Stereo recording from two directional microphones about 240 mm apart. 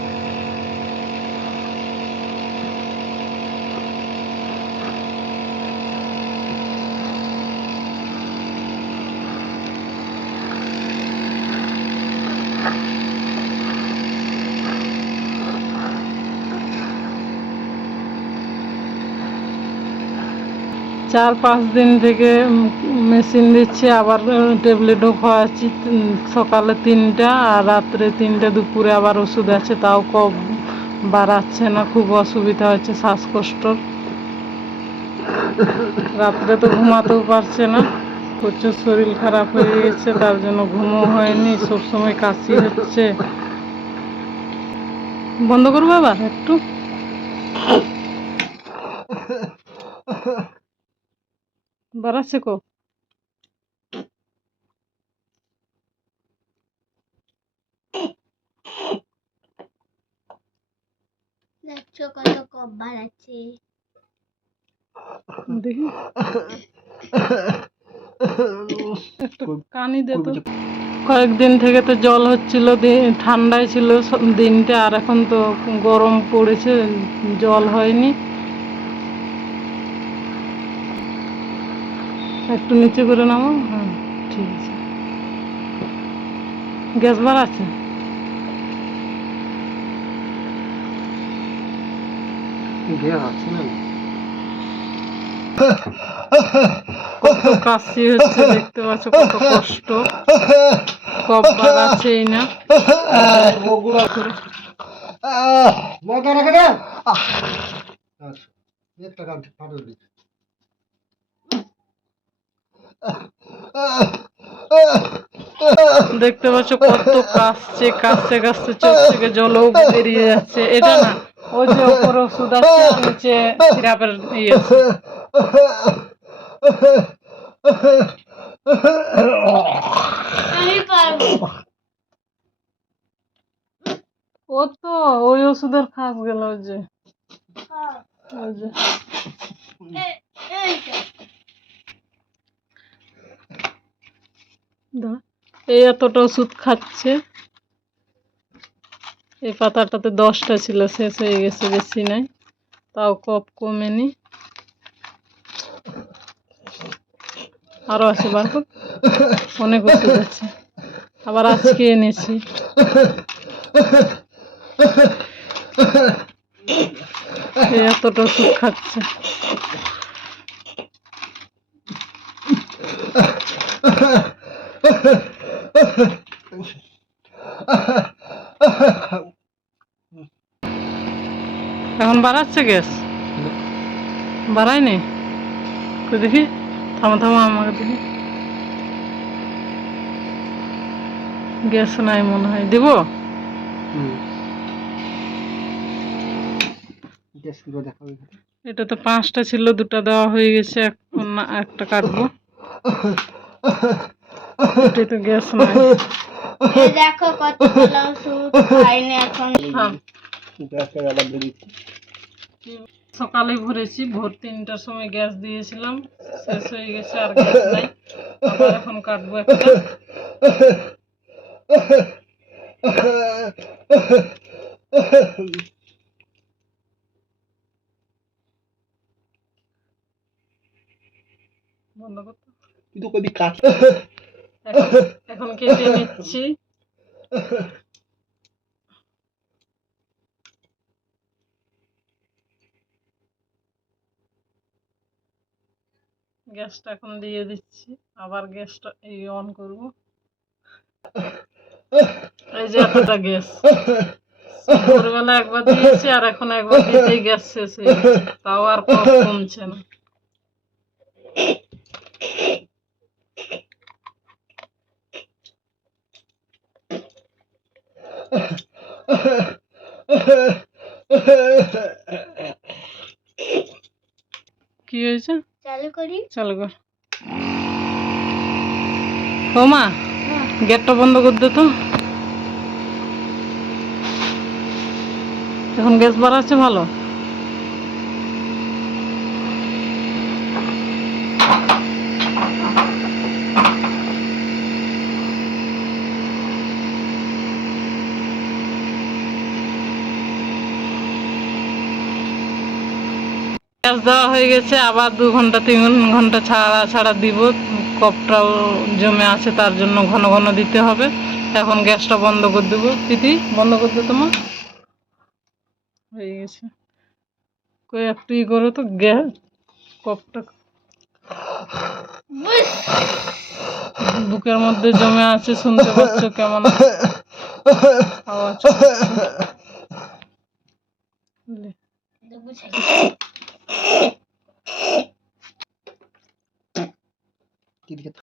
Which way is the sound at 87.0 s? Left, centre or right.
Centre.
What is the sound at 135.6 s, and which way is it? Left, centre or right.
Speech, centre.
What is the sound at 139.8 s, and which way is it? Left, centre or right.
Speech, left.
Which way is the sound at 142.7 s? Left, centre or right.
Centre.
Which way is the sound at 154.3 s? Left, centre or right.
Centre.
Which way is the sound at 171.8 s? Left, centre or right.
Left.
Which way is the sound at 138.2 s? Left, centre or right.
Centre.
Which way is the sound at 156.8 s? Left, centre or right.
Centre.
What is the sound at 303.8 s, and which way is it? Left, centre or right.
Speech, centre.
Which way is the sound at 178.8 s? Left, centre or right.
Centre.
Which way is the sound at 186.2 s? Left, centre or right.
Centre.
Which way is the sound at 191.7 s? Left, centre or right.
Centre.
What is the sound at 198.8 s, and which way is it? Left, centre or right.
Speech, centre.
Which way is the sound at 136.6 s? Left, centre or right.
Centre.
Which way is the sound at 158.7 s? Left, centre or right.
Left.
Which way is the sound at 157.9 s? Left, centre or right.
Centre.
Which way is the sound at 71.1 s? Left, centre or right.
Centre.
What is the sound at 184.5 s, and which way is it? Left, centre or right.
Speech, centre.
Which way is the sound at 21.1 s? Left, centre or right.
Centre.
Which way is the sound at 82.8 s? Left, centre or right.
Centre.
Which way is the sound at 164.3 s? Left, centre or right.
Left.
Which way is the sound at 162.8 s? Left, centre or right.
Left.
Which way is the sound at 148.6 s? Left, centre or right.
Centre.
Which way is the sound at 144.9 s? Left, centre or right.
Centre.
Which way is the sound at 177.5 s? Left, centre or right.
Centre.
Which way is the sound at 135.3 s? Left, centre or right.
Left.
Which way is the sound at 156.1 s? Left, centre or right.
Centre.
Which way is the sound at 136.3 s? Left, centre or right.
Left.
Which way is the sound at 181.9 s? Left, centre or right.
Centre.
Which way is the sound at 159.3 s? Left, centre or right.
Centre.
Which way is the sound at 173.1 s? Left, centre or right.
Left.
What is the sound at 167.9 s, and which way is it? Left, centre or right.
Speech, centre.